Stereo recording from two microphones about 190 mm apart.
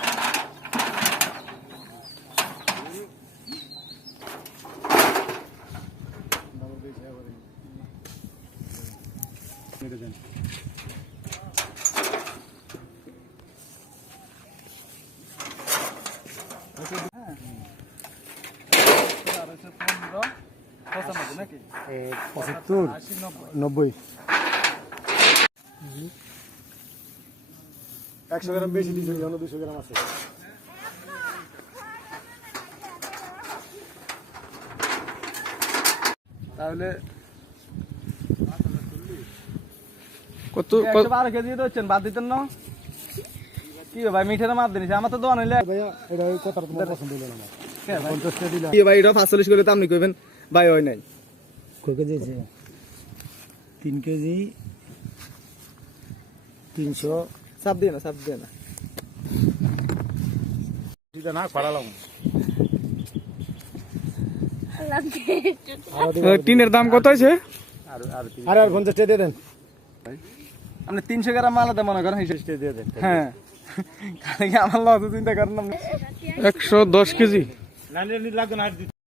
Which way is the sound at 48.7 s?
55° left (ahead or behind).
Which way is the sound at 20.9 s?
5° left (ahead or behind).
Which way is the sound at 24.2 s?
5° left (ahead or behind).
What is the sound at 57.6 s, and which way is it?
Speech, 20° left (ahead or behind).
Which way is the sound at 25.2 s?
35° left (ahead or behind).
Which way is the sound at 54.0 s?
50° right (ahead or behind).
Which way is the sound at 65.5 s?
25° right (ahead or behind).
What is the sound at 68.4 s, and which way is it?
A man's voice, 40° right (ahead or behind).